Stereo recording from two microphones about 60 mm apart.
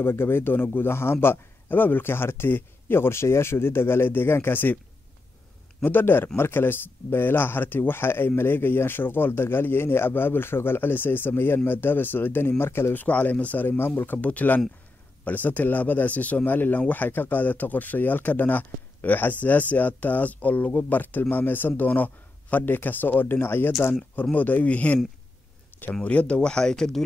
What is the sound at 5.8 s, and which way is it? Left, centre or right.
Speech, left.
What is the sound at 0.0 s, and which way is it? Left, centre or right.
Speech, left.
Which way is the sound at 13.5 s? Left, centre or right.
Left.